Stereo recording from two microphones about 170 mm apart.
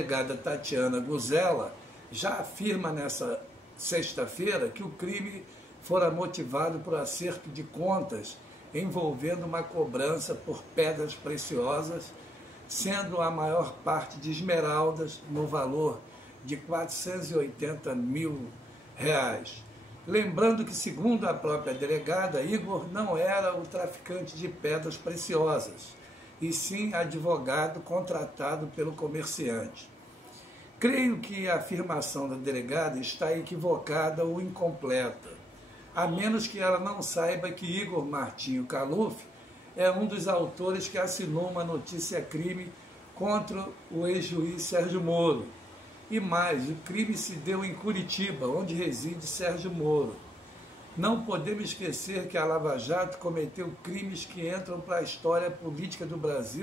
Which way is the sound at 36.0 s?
15° right (ahead or behind).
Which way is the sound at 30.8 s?
15° right (ahead or behind).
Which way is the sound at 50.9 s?
15° right (ahead or behind).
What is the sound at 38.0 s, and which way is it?
Speech, 15° right (ahead or behind).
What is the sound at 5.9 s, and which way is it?
Speech, 15° right (ahead or behind).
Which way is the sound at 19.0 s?
15° right (ahead or behind).